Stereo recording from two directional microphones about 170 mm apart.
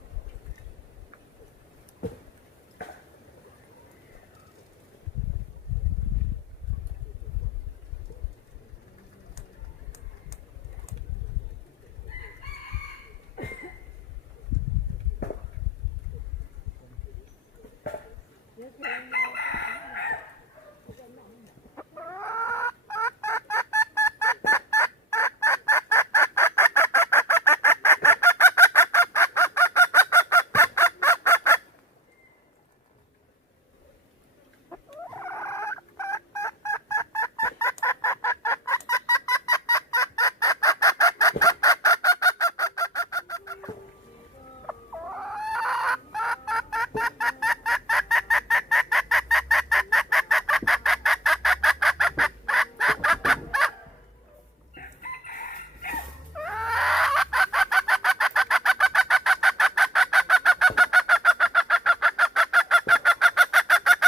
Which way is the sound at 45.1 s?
Centre (ahead or behind).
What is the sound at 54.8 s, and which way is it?
Crowing, 55° left (ahead or behind).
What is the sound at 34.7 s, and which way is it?
Fowl, 15° left (ahead or behind).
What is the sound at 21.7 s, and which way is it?
Chicken, 15° left (ahead or behind).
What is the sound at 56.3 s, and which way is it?
Fowl, centre (ahead or behind).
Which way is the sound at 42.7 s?
20° left (ahead or behind).